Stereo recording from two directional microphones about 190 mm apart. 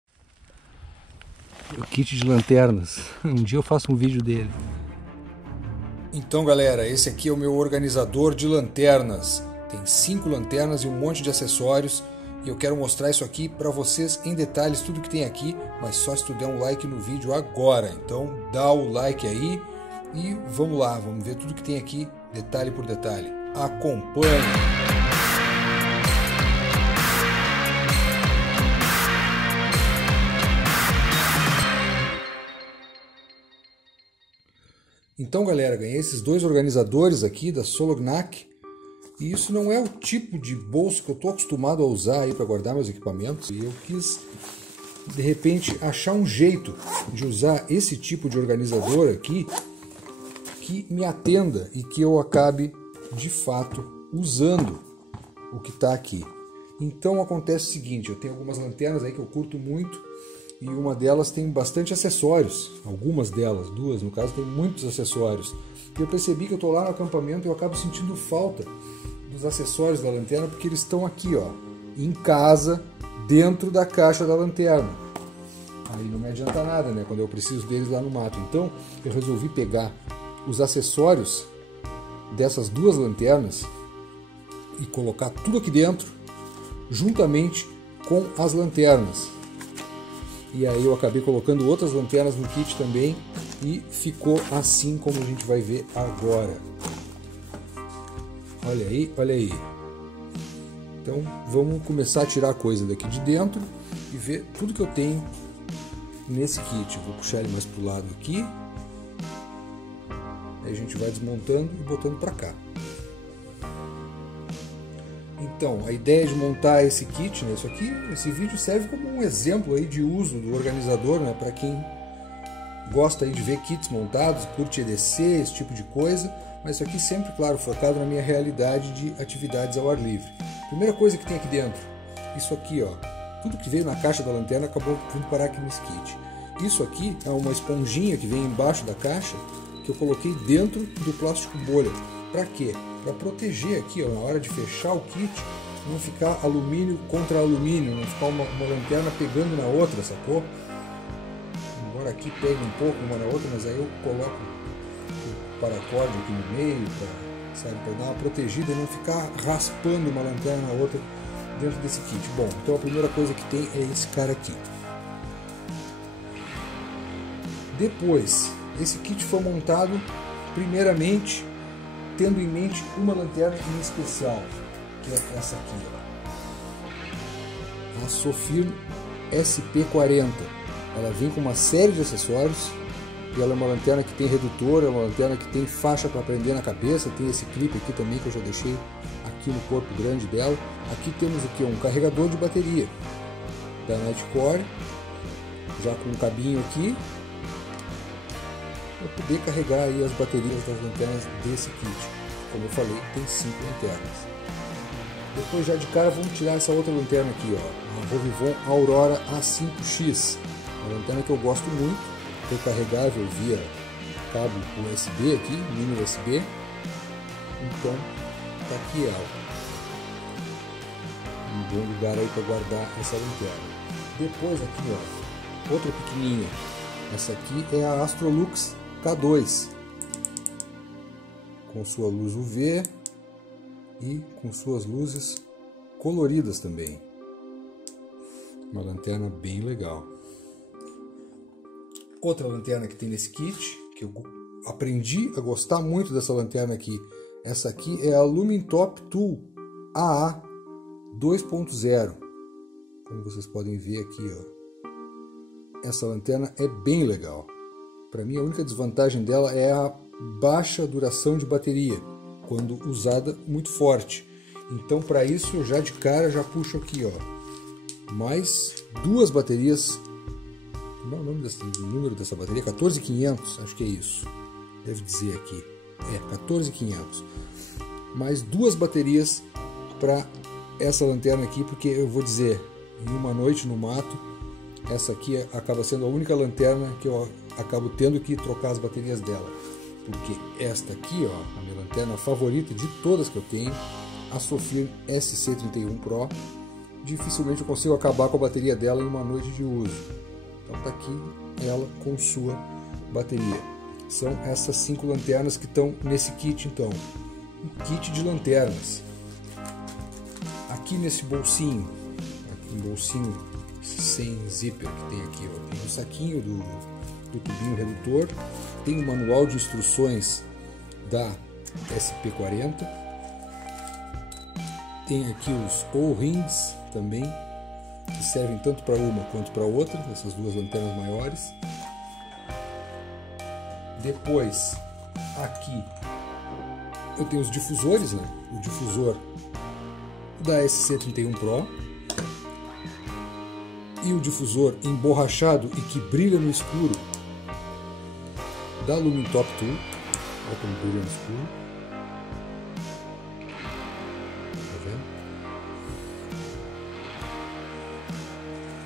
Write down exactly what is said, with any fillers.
O kit de lanternas. Um dia eu faço um vídeo dele. Então galera, esse aqui é o meu organizador de lanternas. Tem cinco lanternas e um monte de acessórios. E eu quero mostrar isso aqui para vocês em detalhes, tudo que tem aqui. Mas só se tu der um like no vídeo agora. Então dá o like aí e vamos lá, vamos ver tudo que tem aqui, detalhe por detalhe. Acompanhe! Então galera, ganhei esses dois organizadores aqui da Solognac. E isso não é o tipo de bolso que eu estou acostumado a usar aí para guardar meus equipamentos. E eu quis, de repente, achar um jeito de usar esse tipo de organizador aqui que me atenda e que eu acabe, de fato, usando o que está aqui. Então acontece o seguinte, eu tenho algumas lanternas aí que eu curto muito. E uma delas tem bastante acessórios, algumas delas, duas no caso, tem muitos acessórios. E eu percebi que eu estou lá no acampamento e eu acabo sentindo falta dos acessórios da lanterna, porque eles estão aqui, ó, em casa, dentro da caixa da lanterna. Aí não me adianta nada, né, quando eu preciso deles lá no mato. Então eu resolvi pegar os acessórios dessas duas lanternas e colocar tudo aqui dentro, juntamente com as lanternas. E aí eu acabei colocando outras lanternas no kit também e ficou assim como a gente vai ver agora. Olha aí, olha aí. Então vamos começar a tirar a coisa daqui de dentro e ver tudo que eu tenho nesse kit. Eu vou puxar ele mais para o lado aqui. Aí a gente vai desmontando e botando para cá. Então, a ideia de montar esse kit, né, isso aqui, esse vídeo serve como um exemplo aí de uso do organizador, né, para quem gosta aí de ver kits montados, curte E D C, esse tipo de coisa, mas isso aqui sempre, claro, focado na minha realidade de atividades ao ar livre. Primeira coisa que tem aqui dentro, isso aqui, ó, tudo que veio na caixa da lanterna acabou vindo parar aqui nesse kit. Isso aqui é uma esponjinha que vem embaixo da caixa, que eu coloquei dentro do plástico bolha. Para quê? Para proteger aqui, ó, na hora de fechar o kit, não ficar alumínio contra alumínio, não ficar uma, uma lanterna pegando na outra, sacou? Embora aqui pegue um pouco uma na outra, mas aí eu coloco o paracorde aqui no meio, para dar uma protegida e não ficar raspando uma lanterna na outra dentro desse kit. Bom, então a primeira coisa que tem é esse cara aqui. Depois, esse kit foi montado primeiramente tendo em mente uma lanterna em especial, que é essa aqui, ó. A Sofirn S P quarenta. Ela vem com uma série de acessórios e ela é uma lanterna que tem redutor, é uma lanterna que tem faixa para prender na cabeça, tem esse clipe aqui também que eu já deixei aqui no corpo grande dela. Aqui temos aqui um carregador de bateria da Nightcore, já com um cabinho aqui. para poder carregar aí as baterias das lanternas desse kit. Como eu falei, tem cinco lanternas. Depois já de cara vamos tirar essa outra lanterna aqui, ó, a Rovivon Aurora A cinco X, uma lanterna que eu gosto muito, recarregável via cabo U S B aqui, mini U S B. Então tá aqui ela, um bom lugar aí para guardar essa lanterna. Depois aqui, ó, outra pequenininha, essa aqui é a Astrolux K dois, com sua luz U V e com suas luzes coloridas também. Uma lanterna bem legal. Outra lanterna que tem nesse kit, que eu aprendi a gostar muito dessa lanterna aqui, essa aqui é a Lumintop Tool A A dois ponto zero. Como vocês podem ver aqui, ó, essa lanterna é bem legal. Para mim a única desvantagem dela é a baixa duração de bateria, quando usada muito forte. Então para isso eu já de cara já puxo aqui, ó, mais duas baterias. Como é o nome desse, o número dessa bateria? quatorze mil e quinhentos, acho que é isso. Deve dizer aqui. É, quatorze mil e quinhentos. Mais duas baterias para essa lanterna aqui, porque eu vou dizer, em uma noite no mato, essa aqui acaba sendo a única lanterna que eu acabo tendo que trocar as baterias dela. Porque esta aqui, ó, a minha lanterna favorita de todas que eu tenho, a Sofir S C trinta e um Pro, dificilmente eu consigo acabar com a bateria dela em uma noite de uso. Então tá aqui ela com sua bateria. São essas cinco lanternas que estão nesse kit, então. Um kit de lanternas. Aqui nesse bolsinho, aqui um bolsinho sem zíper que tem aqui, ó, tem um saquinho do, do tubinho redutor, tem um manual de instruções da S P quarenta, tem aqui os O-rings também, que servem tanto para uma quanto para outra, essas duas lanternas maiores. Depois, aqui eu tenho os difusores, né? O difusor da S C trinta e um Pro e o difusor emborrachado e que brilha no escuro da Lumintop Tool. Olha como brilha no escuro. Tá vendo?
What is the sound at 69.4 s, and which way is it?
Speech, 45° right (ahead or behind).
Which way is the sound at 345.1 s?
35° left (ahead or behind).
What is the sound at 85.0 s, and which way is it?
Speech, 25° right (ahead or behind).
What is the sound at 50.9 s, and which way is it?
Speech, 25° right (ahead or behind).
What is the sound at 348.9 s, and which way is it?
Speech, 25° left (ahead or behind).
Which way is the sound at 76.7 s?
35° right (ahead or behind).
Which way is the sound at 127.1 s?
40° left (ahead or behind).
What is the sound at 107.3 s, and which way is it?
Speech, 30° left (ahead or behind).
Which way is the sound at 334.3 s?
45° left (ahead or behind).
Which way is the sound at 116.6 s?
40° left (ahead or behind).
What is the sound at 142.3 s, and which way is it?
Speech, 40° left (ahead or behind).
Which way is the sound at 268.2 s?
30° left (ahead or behind).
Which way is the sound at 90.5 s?
30° right (ahead or behind).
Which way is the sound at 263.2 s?
30° left (ahead or behind).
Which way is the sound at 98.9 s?
35° right (ahead or behind).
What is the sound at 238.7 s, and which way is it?
Speech, 30° left (ahead or behind).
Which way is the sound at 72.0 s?
20° right (ahead or behind).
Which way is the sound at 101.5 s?
35° right (ahead or behind).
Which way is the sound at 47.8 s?
35° right (ahead or behind).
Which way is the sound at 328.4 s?
40° left (ahead or behind).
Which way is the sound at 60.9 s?
25° right (ahead or behind).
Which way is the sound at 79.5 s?
25° right (ahead or behind).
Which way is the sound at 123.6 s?
45° left (ahead or behind).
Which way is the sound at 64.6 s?
30° right (ahead or behind).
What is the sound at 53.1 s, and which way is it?
Speech, 25° right (ahead or behind).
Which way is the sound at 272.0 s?
30° left (ahead or behind).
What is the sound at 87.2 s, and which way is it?
Speech, 30° right (ahead or behind).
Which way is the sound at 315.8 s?
35° left (ahead or behind).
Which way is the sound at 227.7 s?
20° left (ahead or behind).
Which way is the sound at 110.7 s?
45° left (ahead or behind).